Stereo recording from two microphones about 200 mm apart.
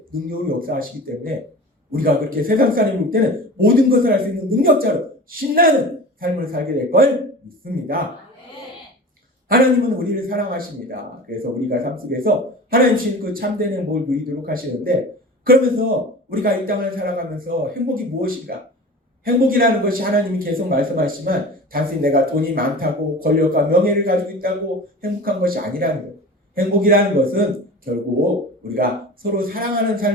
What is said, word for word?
능력으로 역사하시기 때문에 우리가 그렇게 세상 사람일 때는 모든 것을 할 수 있는 능력자로 신나는 삶을 살게 될 걸 믿습니다. 하나님은 우리를 사랑하십니다. 그래서 우리가 삶 속에서 하나님 주신 그 참된 행복을 누리도록 하시는데, 그러면서 우리가 이 땅을 살아가면서 행복이 무엇인가? 행복이라는 것이 하나님이 계속 말씀하시지만 단순히 내가 돈이 많다고 권력과 명예를 가지고 있다고 행복한 것이 아니라는 거예요. 행복이라는 것은 결국 우리가 서로 사랑하는 삶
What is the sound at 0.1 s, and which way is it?
A man's voice, 45° right (ahead or behind).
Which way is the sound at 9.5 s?
45° right (ahead or behind).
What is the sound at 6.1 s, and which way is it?
A man's voice, 45° right (ahead or behind).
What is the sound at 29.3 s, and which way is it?
Speech, 45° right (ahead or behind).